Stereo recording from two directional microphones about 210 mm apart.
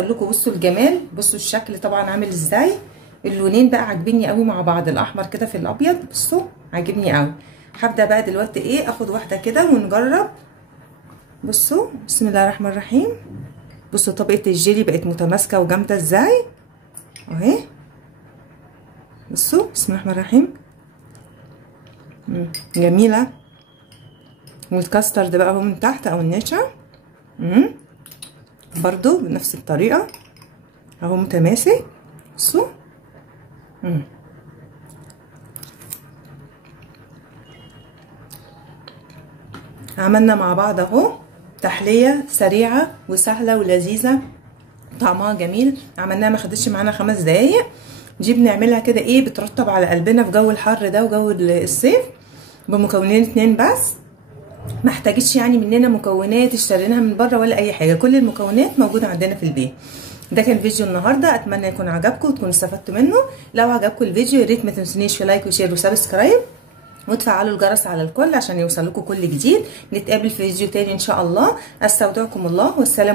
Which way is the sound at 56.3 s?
45° right (ahead or behind).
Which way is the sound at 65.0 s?
60° right (ahead or behind).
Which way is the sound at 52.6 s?
45° right (ahead or behind).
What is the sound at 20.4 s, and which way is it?
Speech, 50° right (ahead or behind).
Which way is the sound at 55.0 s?
50° right (ahead or behind).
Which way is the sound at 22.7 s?
50° right (ahead or behind).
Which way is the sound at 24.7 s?
50° right (ahead or behind).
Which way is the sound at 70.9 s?
45° right (ahead or behind).